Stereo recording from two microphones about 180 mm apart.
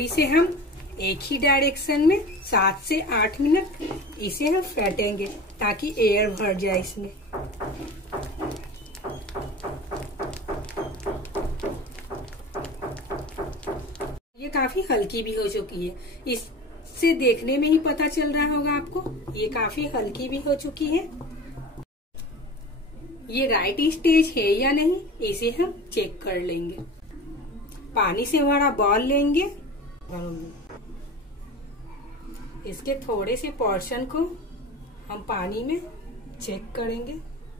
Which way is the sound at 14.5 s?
65° left (ahead or behind).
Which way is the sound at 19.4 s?
65° left (ahead or behind).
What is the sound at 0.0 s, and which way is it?
A woman's voice, 65° left (ahead or behind).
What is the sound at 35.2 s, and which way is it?
A woman's voice, 60° left (ahead or behind).